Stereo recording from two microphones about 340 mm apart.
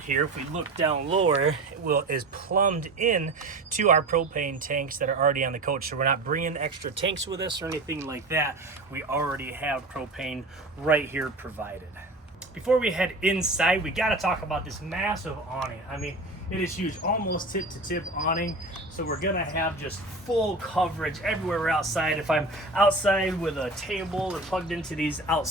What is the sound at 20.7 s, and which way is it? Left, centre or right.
Speech, centre.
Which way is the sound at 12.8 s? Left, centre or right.
Centre.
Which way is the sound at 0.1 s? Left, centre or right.
Centre.